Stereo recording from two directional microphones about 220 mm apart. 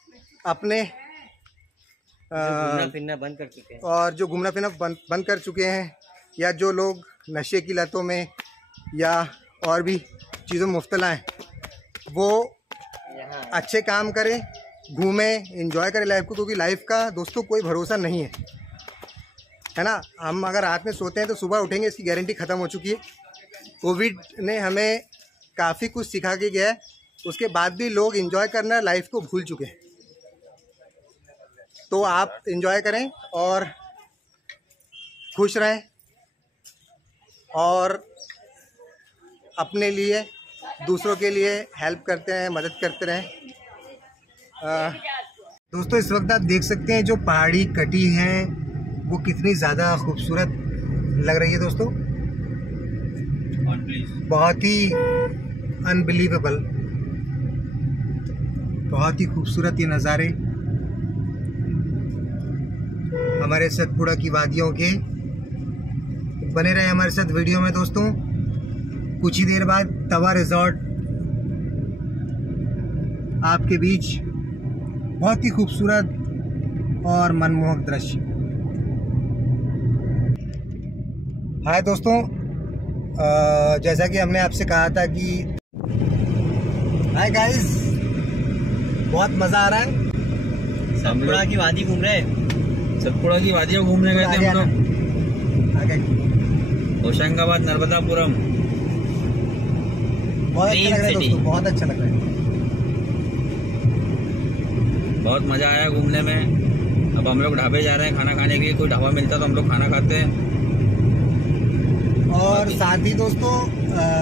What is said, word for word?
अपने घूमना फिरना बंद कर चुके हैं और जो घूमना फिरना बंद बंद कर चुके हैं, या जो लोग नशे की लतों में या और भी चीज़ों में मुब्तला हैं, वो अच्छे काम करें, घूमें, एंजॉय करें लाइफ को, क्योंकि लाइफ का दोस्तों कोई भरोसा नहीं है, है ना। हम अगर रात में सोते हैं तो सुबह उठेंगे, इसकी गारंटी ख़त्म हो चुकी है। कोविड ने हमें काफ़ी कुछ सिखा के गया है, उसके बाद भी लोग एंजॉय करना लाइफ को भूल चुके हैं। तो आप एंजॉय करें और खुश रहें और अपने लिए दूसरों के लिए हेल्प करते रहें, मदद करते रहें। दोस्तों इस वक्त आप देख सकते हैं जो पहाड़ी कटी है वो कितनी ज़्यादा खूबसूरत लग रही है दोस्तों, बहुत ही अनबिलीवेबल, बहुत ही खूबसूरत ये नज़ारे हमारे सतपुड़ा की वादियों के। बने रहे हमारे साथ वीडियो में दोस्तों। कुछ ही देर बाद तवा रिजॉर्ट आपके बीच, बहुत ही खूबसूरत और मनमोहक दृश्य। हाय दोस्तों, जैसा कि हमने आपसे कहा था कि हाय गाइस, बहुत मज़ा आ रहा है। सतपुड़ा की वादी घूम रहे हैं, सतपुड़ा की वादियाँ घूमने गए थे हम लोग। आगे होशंगाबाद, नर्मदापुरम, बहुत अच्छा लग रहा है दोस्तों, बहुत अच्छा लग रहा है, बहुत मजा आया घूमने में। अब हम लोग ढाबे जा रहे हैं खाना खाने के लिए, कोई ढाबा मिलता तो हम लोग खाना खाते हैं। और साथ ही दोस्तों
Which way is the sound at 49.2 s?
15° left (ahead or behind).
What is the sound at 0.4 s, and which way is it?
Speech, centre (ahead or behind).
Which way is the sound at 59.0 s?
Centre (ahead or behind).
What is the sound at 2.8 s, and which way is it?
Speech, 45° right (ahead or behind).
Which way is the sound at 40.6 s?
15° left (ahead or behind).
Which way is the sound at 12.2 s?
Centre (ahead or behind).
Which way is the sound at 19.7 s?
Centre (ahead or behind).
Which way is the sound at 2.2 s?
5° left (ahead or behind).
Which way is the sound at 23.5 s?
Centre (ahead or behind).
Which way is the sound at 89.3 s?
15° right (ahead or behind).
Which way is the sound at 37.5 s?
Centre (ahead or behind).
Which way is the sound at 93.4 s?
15° right (ahead or behind).